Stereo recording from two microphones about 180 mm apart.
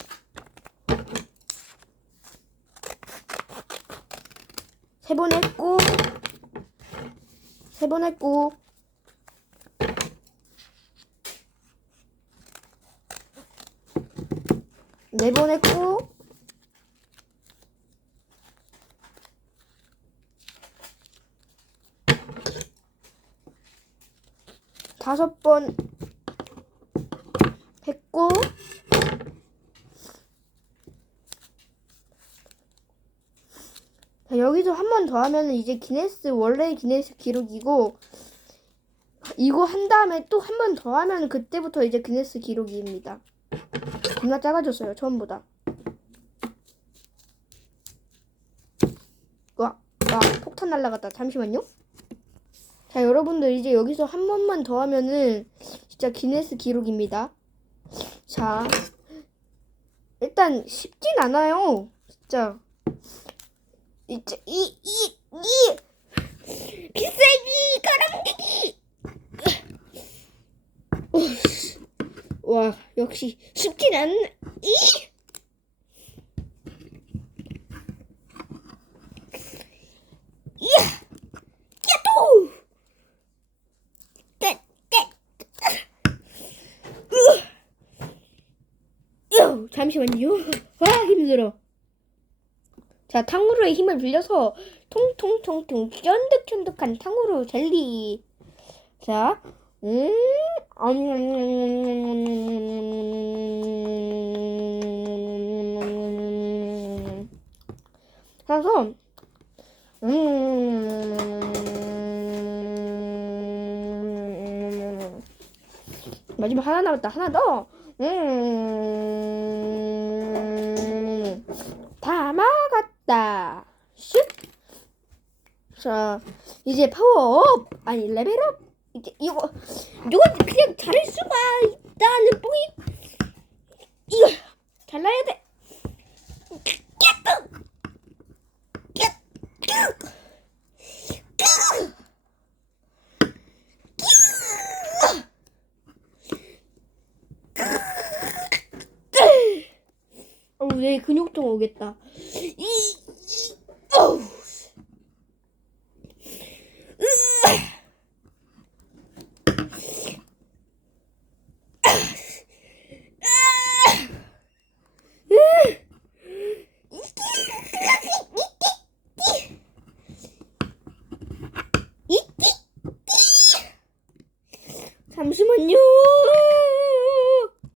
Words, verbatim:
세 번 했고 세 번 했고 네 번 했고 다섯 번 했고 자, 여기서 한 번 더 하면 이제 기네스 원래 기네스 기록이고 이거 한 다음에 또 한 번 더 하면 그때부터 이제 기네스 기록입니다. 겁나 작아졌어요 처음보다. 와, 와 폭탄 날라갔다. 잠시만요. 자 여러분들 이제 여기서 한 번만 더 하면은 진짜 기네스 기록입니다. 자 일단 쉽진 않아요 진짜. 이제 이 이 이 필살기 가랑대기. 와 역시 쉽진 않네. 이 이야 야또 잠시만요. 와 힘들어. 자 탕후루의 힘을 빌려서 통통통통 쫀득쫀득한 탕후루 젤리. 자 음, 음, 그래서 음, 마지막 하나 남았다. 하나 더. 음, 다 막았다. 슉. 자, 이제 파워업 아니 레벨업. 이제 이거 이거 그냥 잘할 수가 있다는 뽕이 이거 잘라야 돼. 어, 내 근육통 오겠다. 이, 이, 어우. 잠시만요.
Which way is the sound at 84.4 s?
10° left (ahead or behind).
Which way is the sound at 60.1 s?
Centre (ahead or behind).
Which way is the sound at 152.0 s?
55° left (ahead or behind).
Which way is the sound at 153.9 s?
15° left (ahead or behind).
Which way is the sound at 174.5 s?
10° left (ahead or behind).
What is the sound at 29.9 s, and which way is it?
Dog, centre (ahead or behind).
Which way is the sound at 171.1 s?
5° right (ahead or behind).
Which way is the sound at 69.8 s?
20° left (ahead or behind).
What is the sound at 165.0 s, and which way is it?
Gasp, 10° left (ahead or behind).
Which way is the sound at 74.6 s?
10° left (ahead or behind).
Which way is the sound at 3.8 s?
5° right (ahead or behind).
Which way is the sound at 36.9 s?
Centre (ahead or behind).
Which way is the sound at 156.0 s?
45° left (ahead or behind).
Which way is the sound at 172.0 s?
10° left (ahead or behind).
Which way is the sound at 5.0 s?
Centre (ahead or behind).